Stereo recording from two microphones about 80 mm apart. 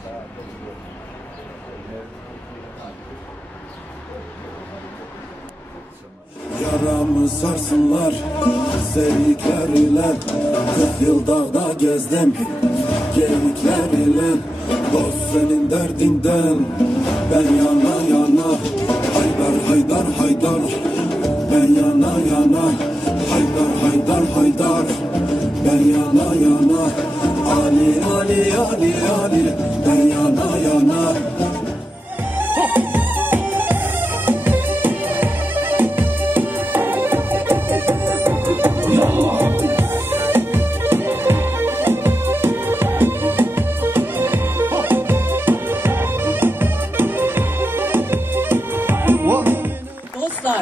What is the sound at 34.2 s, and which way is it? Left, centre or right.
Music, right.